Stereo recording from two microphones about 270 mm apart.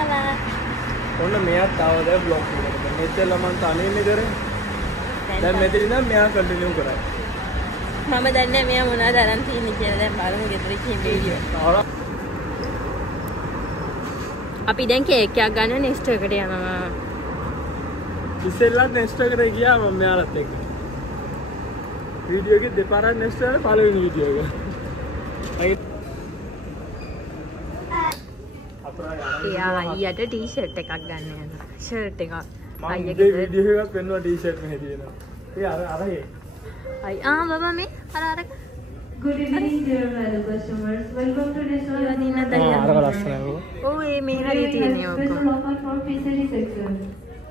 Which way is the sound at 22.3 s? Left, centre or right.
Centre.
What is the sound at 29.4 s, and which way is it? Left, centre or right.
A man's voice, centre.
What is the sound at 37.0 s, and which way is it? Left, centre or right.
A man's voice, centre.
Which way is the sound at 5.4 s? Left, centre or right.
Centre.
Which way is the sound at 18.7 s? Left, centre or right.
Centre.